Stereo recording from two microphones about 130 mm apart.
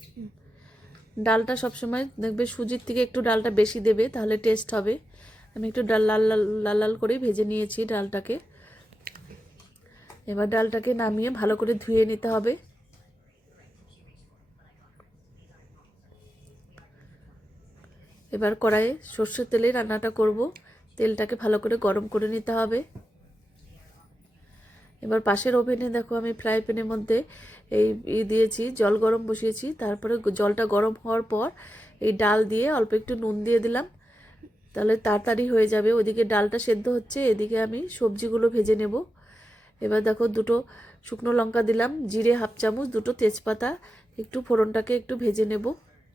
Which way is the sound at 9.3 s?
90° right.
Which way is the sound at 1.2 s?
10° left (ahead or behind).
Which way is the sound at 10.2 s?
20° left (ahead or behind).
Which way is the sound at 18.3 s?
15° left (ahead or behind).